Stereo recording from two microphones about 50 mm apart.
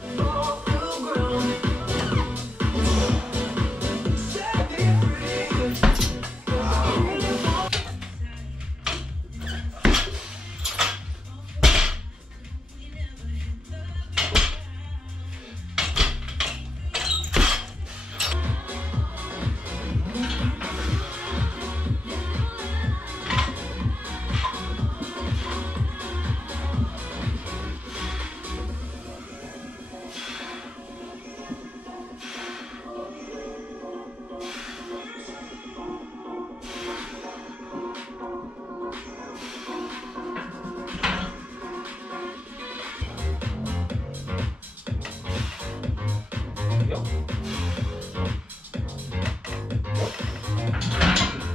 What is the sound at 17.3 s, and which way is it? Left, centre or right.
Music, centre.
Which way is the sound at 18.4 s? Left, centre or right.
Right.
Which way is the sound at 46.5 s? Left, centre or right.
Right.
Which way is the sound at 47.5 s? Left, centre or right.
Centre.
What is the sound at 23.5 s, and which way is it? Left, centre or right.
Music, right.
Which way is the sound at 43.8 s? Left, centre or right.
Right.